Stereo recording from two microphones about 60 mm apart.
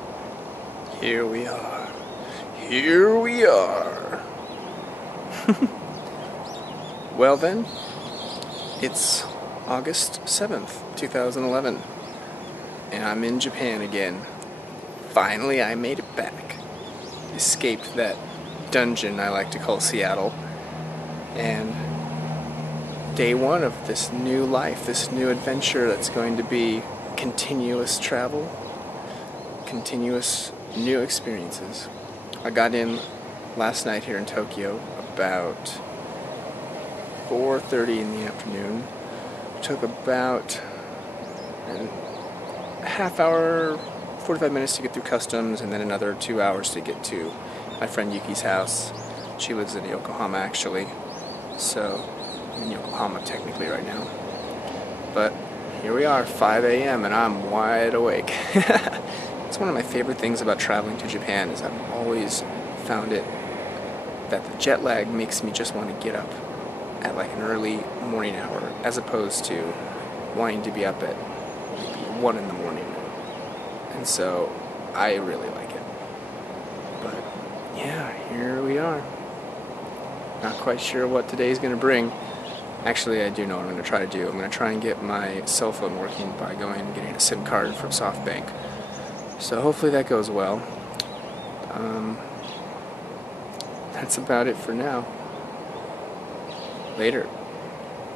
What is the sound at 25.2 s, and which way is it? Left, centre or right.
Speech, left.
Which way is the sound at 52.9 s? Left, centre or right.
Left.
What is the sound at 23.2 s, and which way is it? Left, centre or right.
Speech, centre.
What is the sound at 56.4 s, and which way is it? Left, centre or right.
Speech, centre.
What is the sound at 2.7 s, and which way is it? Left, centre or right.
Speech, centre.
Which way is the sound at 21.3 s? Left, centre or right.
Centre.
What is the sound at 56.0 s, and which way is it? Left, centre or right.
Speech, left.